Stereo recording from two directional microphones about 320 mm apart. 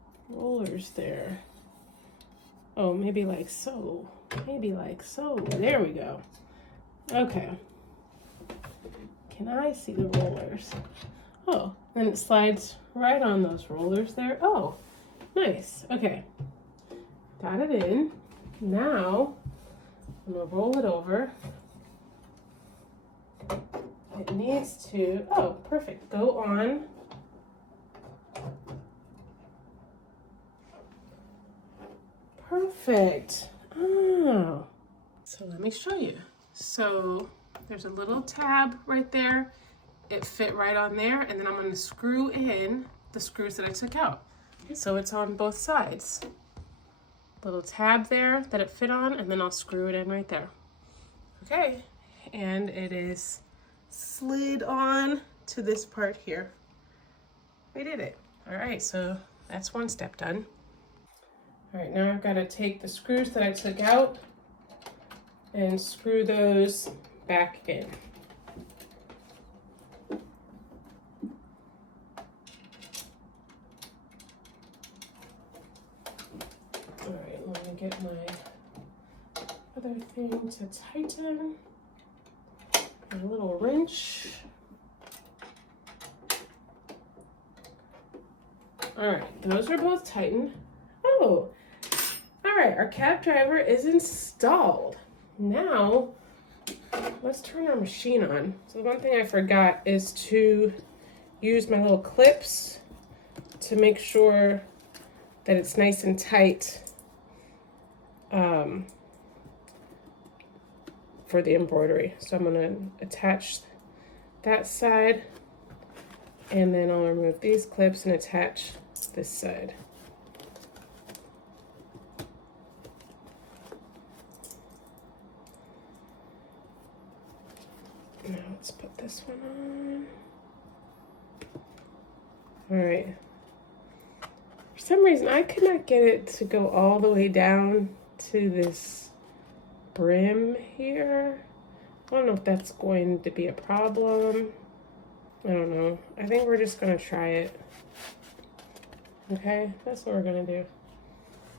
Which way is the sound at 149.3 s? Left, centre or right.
Left.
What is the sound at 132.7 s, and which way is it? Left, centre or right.
Speech, left.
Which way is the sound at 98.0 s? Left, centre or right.
Left.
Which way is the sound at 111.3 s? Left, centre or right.
Left.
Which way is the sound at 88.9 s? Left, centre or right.
Centre.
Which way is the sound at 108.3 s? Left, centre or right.
Left.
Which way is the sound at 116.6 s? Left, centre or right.
Left.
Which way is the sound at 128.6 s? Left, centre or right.
Left.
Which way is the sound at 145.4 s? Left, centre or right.
Left.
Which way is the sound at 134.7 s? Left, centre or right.
Left.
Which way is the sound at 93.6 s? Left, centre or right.
Left.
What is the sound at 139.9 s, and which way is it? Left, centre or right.
Speech, left.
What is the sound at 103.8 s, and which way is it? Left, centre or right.
Speech, left.